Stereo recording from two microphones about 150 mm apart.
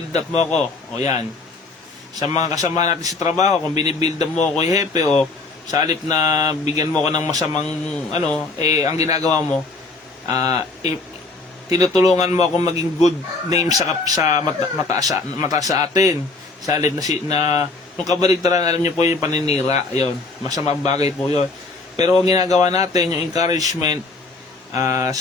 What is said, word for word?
build up mo ako. O yan. Sa mga kasama natin sa trabaho, kung binibuild up mo ako yung hepe, o sa halip na bigyan mo ko ng masamang ano, eh ang ginagawa mo, uh, eh, tinutulungan mo ako maging good name sa, sa mata, mataas, mataas sa atin. Sa halip na, si, na nung kabaligtaran, alam niyo po yung paninira, yon, masamang bagay po yon. Pero ang ginagawa natin, yung encouragement, uh,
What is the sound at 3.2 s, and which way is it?
Speech, 50° left (ahead or behind).